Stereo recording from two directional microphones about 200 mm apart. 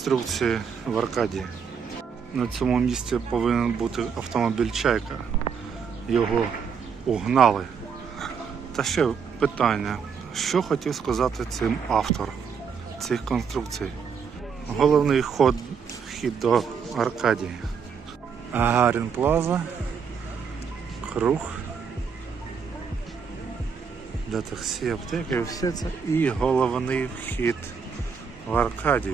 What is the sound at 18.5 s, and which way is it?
Speech, 10° right (ahead or behind).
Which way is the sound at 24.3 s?
Centre (ahead or behind).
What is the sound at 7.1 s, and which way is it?
Speech, 5° right (ahead or behind).